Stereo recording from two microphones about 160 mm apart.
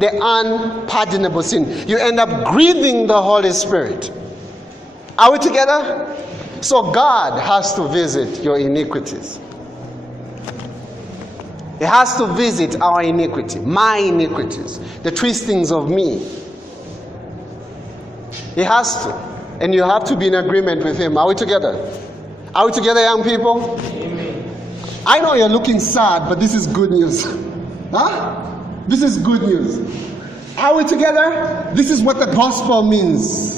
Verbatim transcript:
the unpardonable sin. You end up grieving the Holy Spirit. Are we together? So God has to visit your iniquities. He has to visit our iniquity, my iniquities, the twistings of me. He has to. And you have to be in agreement with him. Are we together? Are we together, young people? Amen. I know you're looking sad, but this is good news. Huh? This is good news. Are we together? This is what the gospel means.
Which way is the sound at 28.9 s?
20° left (ahead or behind).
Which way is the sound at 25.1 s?
10° left (ahead or behind).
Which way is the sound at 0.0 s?
Centre (ahead or behind).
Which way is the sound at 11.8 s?
Centre (ahead or behind).